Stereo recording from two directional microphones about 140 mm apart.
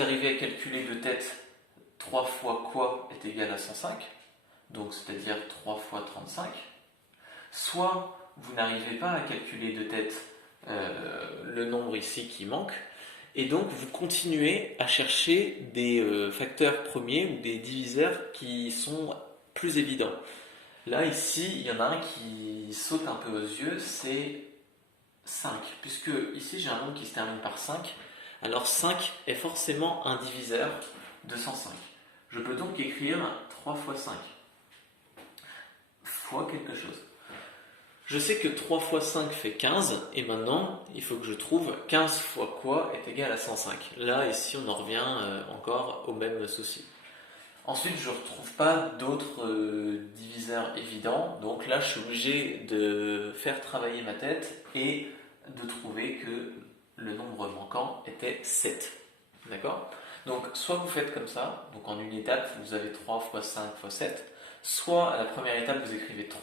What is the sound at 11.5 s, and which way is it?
Speech, 45° left (ahead or behind).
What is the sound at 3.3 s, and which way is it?
Speech, 35° left (ahead or behind).